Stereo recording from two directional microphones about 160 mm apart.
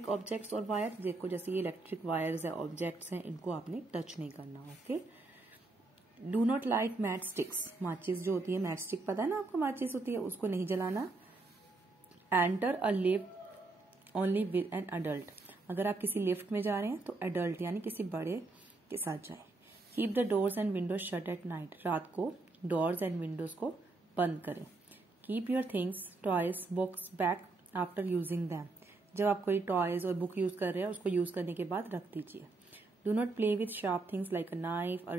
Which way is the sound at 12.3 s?
10° right (ahead or behind).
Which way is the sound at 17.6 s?
15° right (ahead or behind).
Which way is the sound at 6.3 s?
10° right (ahead or behind).